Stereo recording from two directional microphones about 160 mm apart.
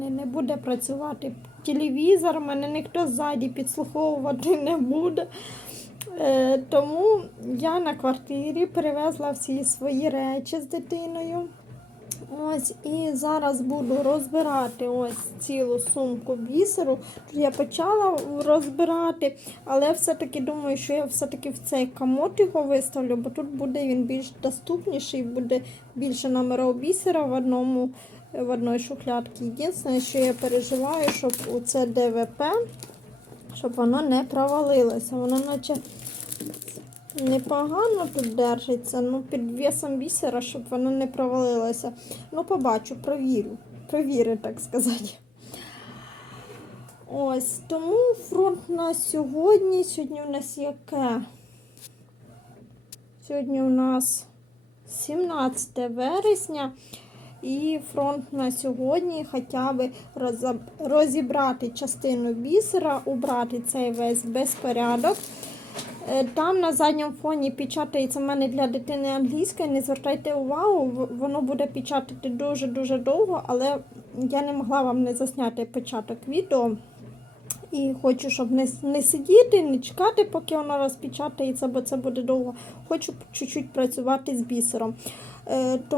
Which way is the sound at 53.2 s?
15° left (ahead or behind).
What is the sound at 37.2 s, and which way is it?
Speech, 30° left (ahead or behind).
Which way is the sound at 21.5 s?
10° left (ahead or behind).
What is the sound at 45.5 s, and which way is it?
Gasp, 30° left (ahead or behind).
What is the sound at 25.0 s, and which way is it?
A woman's voice, 90° left.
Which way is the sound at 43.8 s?
20° left (ahead or behind).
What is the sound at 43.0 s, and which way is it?
A woman's voice, 20° left (ahead or behind).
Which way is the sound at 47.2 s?
30° left (ahead or behind).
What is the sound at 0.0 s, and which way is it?
A woman's voice, 10° left (ahead or behind).